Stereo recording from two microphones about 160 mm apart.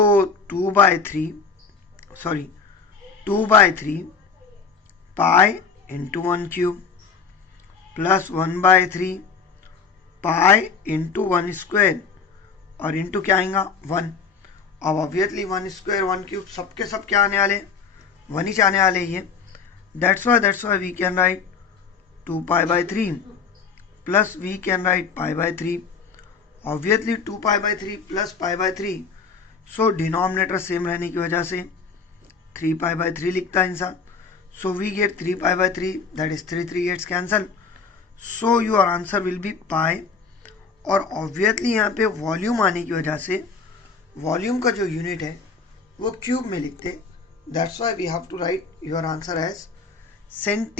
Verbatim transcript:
Two by three sorry two by three pi into one cube plus one by three pi into one square और into क्या आएगा one. अब obviously one square one cube सबके सब क्या आने वाले वन ही आने वाले ये। That's why that's why we can write to pi by three plus we can write pi by three. Obviously to pi by three plus pi by three, so denominator same रहने की वजह से three pi by three लिखता है इंसान। So we get three pi by three, that is three three gets cancel. So your answer will be पाई। और obviously यहाँ पे वॉल्यूम आने की वजह से वॉल्यूम का जो यूनिट है वो क्यूब में लिखते, that's why we have to right your answer as senti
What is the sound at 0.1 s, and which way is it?
Speech, 15° left (ahead or behind).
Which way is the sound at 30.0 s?
15° left (ahead or behind).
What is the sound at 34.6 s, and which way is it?
Speech, 15° left (ahead or behind).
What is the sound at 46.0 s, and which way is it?
Speech, 30° left (ahead or behind).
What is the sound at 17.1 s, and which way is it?
Speech, 15° left (ahead or behind).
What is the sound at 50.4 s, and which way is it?
Speech, 10° left (ahead or behind).